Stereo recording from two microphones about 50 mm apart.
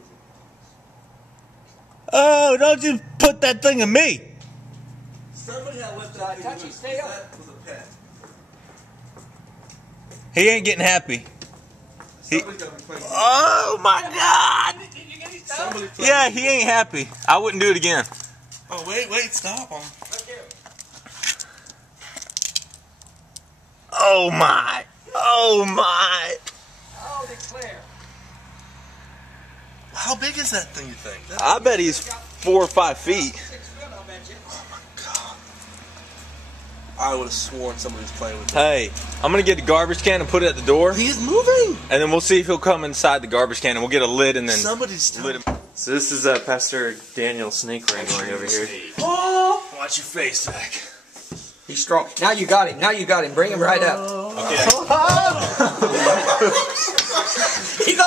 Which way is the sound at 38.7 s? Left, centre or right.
Centre.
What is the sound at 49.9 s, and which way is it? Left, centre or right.
Speech, centre.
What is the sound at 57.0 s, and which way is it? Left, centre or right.
Laughter, centre.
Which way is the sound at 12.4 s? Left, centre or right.
Right.